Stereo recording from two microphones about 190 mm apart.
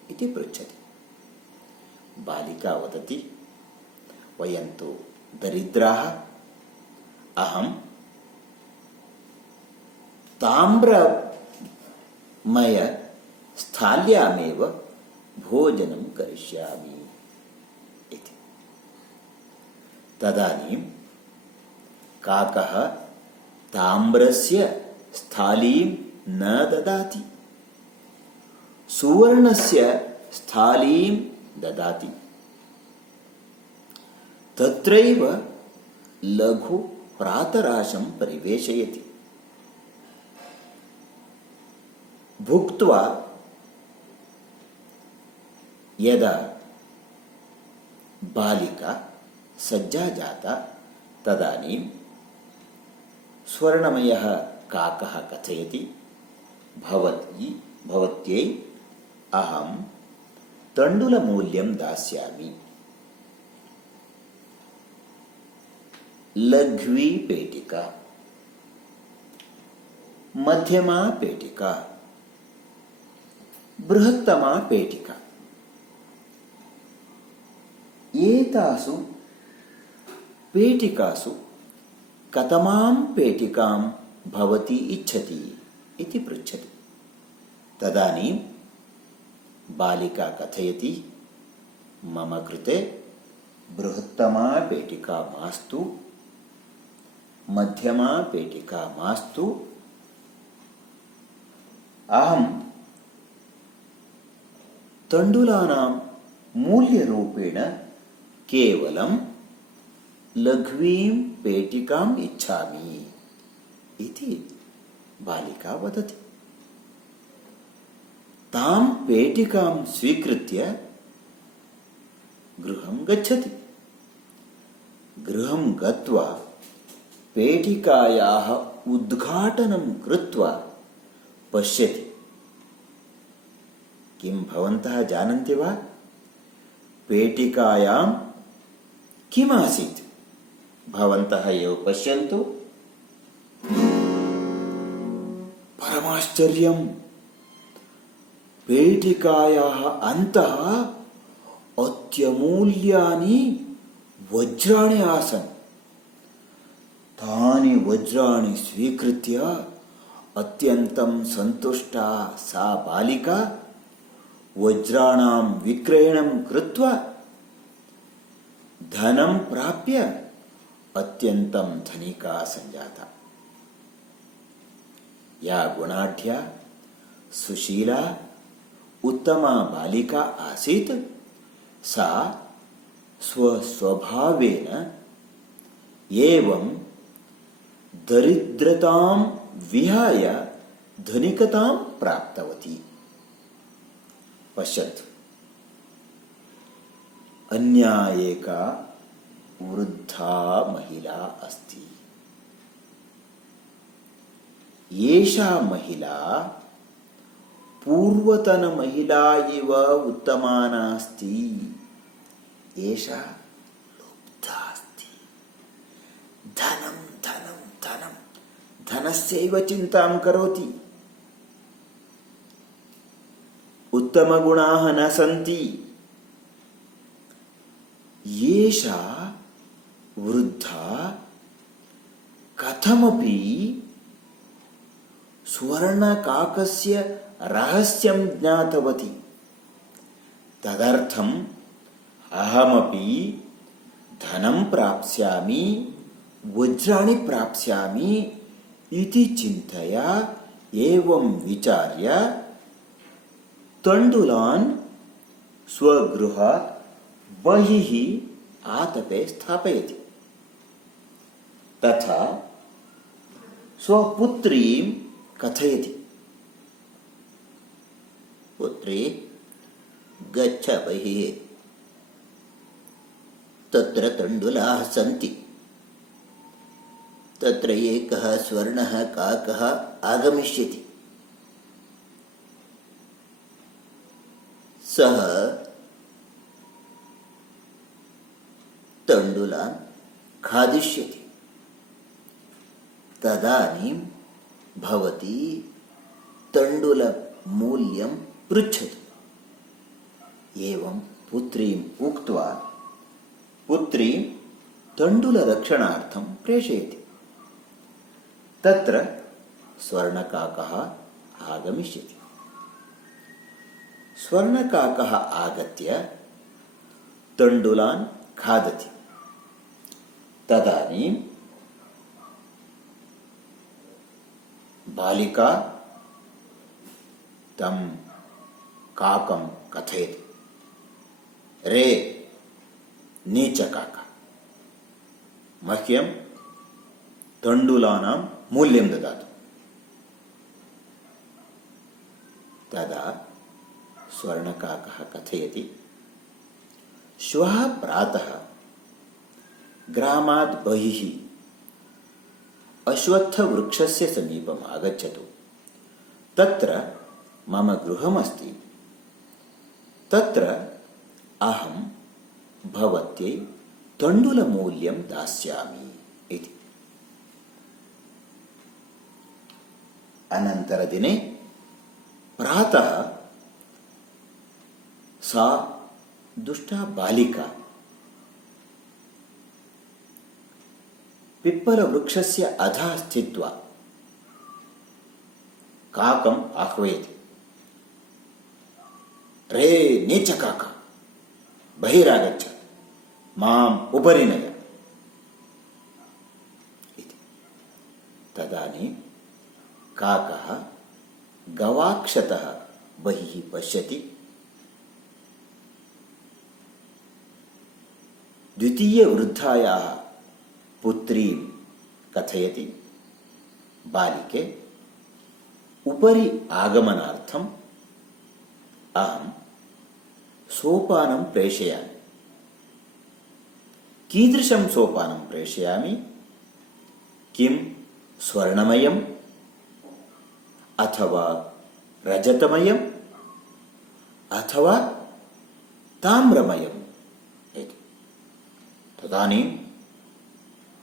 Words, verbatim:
इति पृच्छति। बालिका वदति, वयं तु दरिद्राः, अहं ताम्रमय स्थाल्यामेव भोजनं करिष्यामि इति। तदानीं काकः ताम्रस्य स्थालीं न ददाति, सुवर्णस्य स्थालीं ददाति। तत्रैव लघु प्रातराशं परिवेशयति। भुक्त्वा यदा बालिका सज्जा जाता तदानीं स्वर्णमयः काकः कथयति, भवती भवत्यै अहं तण्डुलमूल्यं दास्यामि। लघ्वी पेटिका, मध्यमा पेटिका, बृहत्तमा पेटिका, एतासु पेटिकासु कतमां पेटिकां भवती इच्छति इति पृच्छति। तदानीं बालिका कथयति, मम कृते बृहत्तमा पेटिका मास्तु, मध्यमा पेटिका मास्तु, अहं तण्डुलानां मूल्यरूपेण केवलं लघ्वीं पेटिकाम् इच्छामि इति बालिका वदति। तां पेटिकां स्वीकृत्य गृहं गच्छति। गृहं गत्वा पेटिकायाः उद्घाटनं कृत्वा पश्यति। किं भवन्तः जानन्ति वा? पेटिकायां किम् आसीत्? भवन्तः एव पश्यन्तु। परमाश्चर्यं! पेटिकायाः अन्तः अत्यमूल्यानि वज्राणि आसन्। तानि वज्राणि स्वीकृत्य अत्यन्तं सन्तुष्टा सा बालिका वज्राणां विक्रयणं कृत्वा धनं प्राप्य अत्यन्तं धनिका सञ्जाता। या गुणाढ्या सुशीला उत्तमा बालिका आसीत् सा स्वस्वभावेन एवं दरिद्रतां विहाय धनिकतां प्राप्तवती। पश्यतु, अन्या एका वृद्धा महिला अस्ति। एषा महिला पूर्वतनमहिला इव उत्तमा नास्ति। एषा लुब्धा अस्ति। धनं धनं धनं धनस्यैव चिन्तां करोति। उत्तमगुणाः न सन्ति। एषा वृद्धा कथमपि सुवर्णकाकस्य रहस्यं ज्ञातवती। तदर्थम् अहमपि धनं प्राप्स्यामि, वज्राणि प्राप्स्यामि इति चिन्तया एवं विचार्य तण्डुलान् स्वगृहात् बहिः आतपे स्थापयति। तथा स्वपुत्रीं कथयति, पुत्री गच्छ बहिः, तत्र तण्डुलाः सन्ति, तत्र एकः स्वर्णः काकः आगमिष्यति, सः तण्डुलान् खादिष्यति, तदानीं भवती तण्डुलमूल्यं पृच्छतु। एवं पुत्रीम् उक्त्वा पुत्रीं तण्डुलरक्षणार्थं प्रेषयति। तत्र स्वर्णकाकः आगमिष्यति। स्वर्णकाकः आगत्य तण्डुलान् खादति। तदानीं बालिका तं काकं कथयति, रे नीचकाक, मह्यं तण्डुलानां मूल्यं ददातु। तदा स्वर्णकाकः कथयति, श्वः प्रातः ग्रामात् बहिः अश्वत्थवृक्षस्य समीपम् आगच्छतु, तत्र मम गृहमस्ति, तत्र अहं भवत्यै तण्डुलमूल्यं दास्यामि इति। अनन्तरदिने प्रातः सा दुष्टा बालिका पिप्पलवृक्षस्य अधः स्थित्वा काकम् आह्वयति, रे नीचकाक, बहिरागच्छ, माम् उपरि नय इति। तदानीं काकः गवाक्षतः बहिः पश्यति। द्वितीयवृद्धायाः पुत्रीं कथयति, बालिके, उपरि आगमनार्थम् अहं सोपानं प्रेषयामि। कीदृशं सोपानं प्रेषयामि? किं स्वर्णमयम् अथवा रजतमयम् अथवा ताम्रमयम् इति। तदानीं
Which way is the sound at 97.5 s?
25° right (ahead or behind).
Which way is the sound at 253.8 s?
25° right (ahead or behind).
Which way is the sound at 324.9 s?
25° right (ahead or behind).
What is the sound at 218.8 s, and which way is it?
Mantra, 25° right (ahead or behind).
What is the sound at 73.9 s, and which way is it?
Speech, 20° right (ahead or behind).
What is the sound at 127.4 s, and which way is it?
Speech, 30° right (ahead or behind).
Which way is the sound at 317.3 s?
25° right (ahead or behind).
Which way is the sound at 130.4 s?
40° right (ahead or behind).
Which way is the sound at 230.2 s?
25° right (ahead or behind).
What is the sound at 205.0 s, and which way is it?
Speech, 25° right (ahead or behind).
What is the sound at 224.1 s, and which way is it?
Mantra, 25° right (ahead or behind).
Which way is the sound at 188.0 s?
25° right (ahead or behind).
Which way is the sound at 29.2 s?
30° right (ahead or behind).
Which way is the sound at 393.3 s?
25° right (ahead or behind).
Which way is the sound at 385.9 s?
25° right (ahead or behind).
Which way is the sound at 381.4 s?
25° right (ahead or behind).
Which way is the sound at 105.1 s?
30° right (ahead or behind).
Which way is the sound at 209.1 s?
25° right (ahead or behind).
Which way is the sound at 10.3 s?
30° right (ahead or behind).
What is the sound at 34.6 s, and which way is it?
A man's voice, 25° right (ahead or behind).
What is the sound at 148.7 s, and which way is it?
Speech, 25° right (ahead or behind).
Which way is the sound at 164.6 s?
25° right (ahead or behind).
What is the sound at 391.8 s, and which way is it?
Speech, 25° right (ahead or behind).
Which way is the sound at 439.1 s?
25° right (ahead or behind).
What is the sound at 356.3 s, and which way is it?
Speech, 25° right (ahead or behind).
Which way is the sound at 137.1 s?
25° right (ahead or behind).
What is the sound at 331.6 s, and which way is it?
A man's voice, 25° right (ahead or behind).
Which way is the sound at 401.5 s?
25° right (ahead or behind).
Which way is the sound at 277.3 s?
25° right (ahead or behind).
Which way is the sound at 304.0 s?
35° right (ahead or behind).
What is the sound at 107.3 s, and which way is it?
Speech, 25° right (ahead or behind).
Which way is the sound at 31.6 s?
30° right (ahead or behind).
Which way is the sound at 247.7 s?
30° right (ahead or behind).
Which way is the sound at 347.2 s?
25° right (ahead or behind).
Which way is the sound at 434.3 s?
25° right (ahead or behind).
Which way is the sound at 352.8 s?
25° right (ahead or behind).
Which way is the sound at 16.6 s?
25° right (ahead or behind).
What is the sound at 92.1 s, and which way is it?
Speech, 25° right (ahead or behind).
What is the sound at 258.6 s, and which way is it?
Speech, 25° right (ahead or behind).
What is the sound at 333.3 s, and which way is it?
Speech, 25° right (ahead or behind).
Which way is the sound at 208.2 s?
25° right (ahead or behind).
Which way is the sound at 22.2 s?
25° right (ahead or behind).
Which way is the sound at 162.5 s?
25° right (ahead or behind).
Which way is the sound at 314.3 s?
25° right (ahead or behind).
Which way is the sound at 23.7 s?
25° right (ahead or behind).